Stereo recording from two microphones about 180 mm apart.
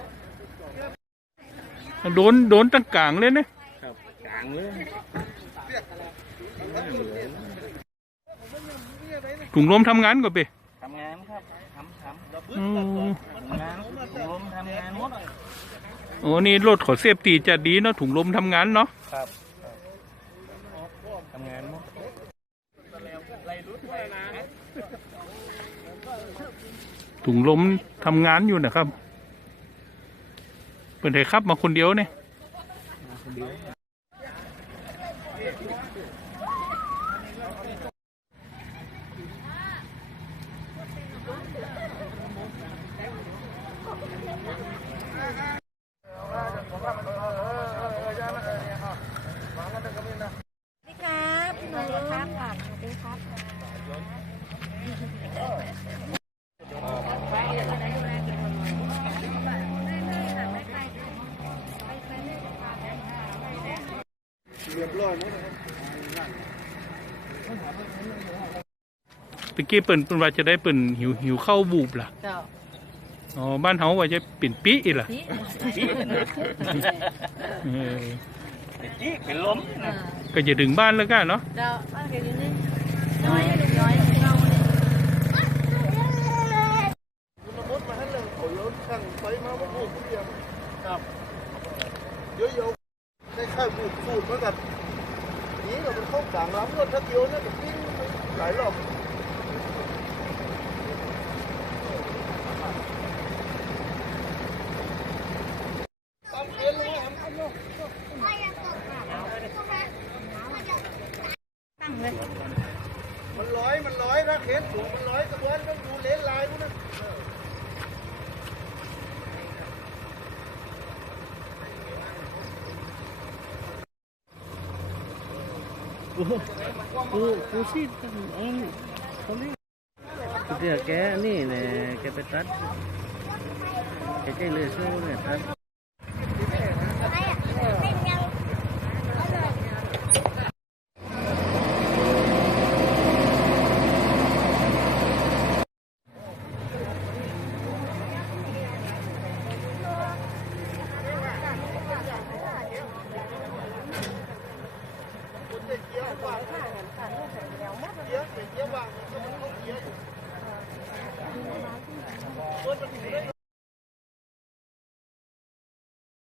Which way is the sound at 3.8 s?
65° left (ahead or behind).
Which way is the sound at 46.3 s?
5° left (ahead or behind).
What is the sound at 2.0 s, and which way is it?
Speech, centre (ahead or behind).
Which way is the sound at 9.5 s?
Centre (ahead or behind).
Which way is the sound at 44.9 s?
60° right (ahead or behind).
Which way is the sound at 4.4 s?
60° left (ahead or behind).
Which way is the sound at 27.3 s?
5° right (ahead or behind).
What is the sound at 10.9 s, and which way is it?
Vehicle, centre (ahead or behind).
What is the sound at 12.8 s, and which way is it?
Speech, centre (ahead or behind).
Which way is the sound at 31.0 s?
5° right (ahead or behind).